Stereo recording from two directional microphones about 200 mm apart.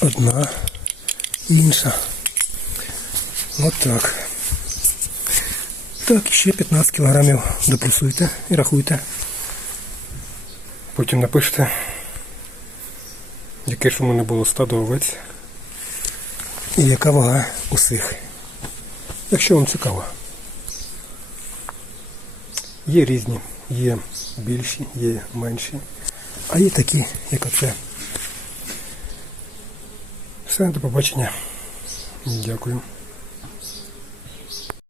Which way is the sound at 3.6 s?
5° left (ahead or behind).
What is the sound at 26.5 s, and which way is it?
Speech, 15° left (ahead or behind).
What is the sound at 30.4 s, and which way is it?
Speech, 5° left (ahead or behind).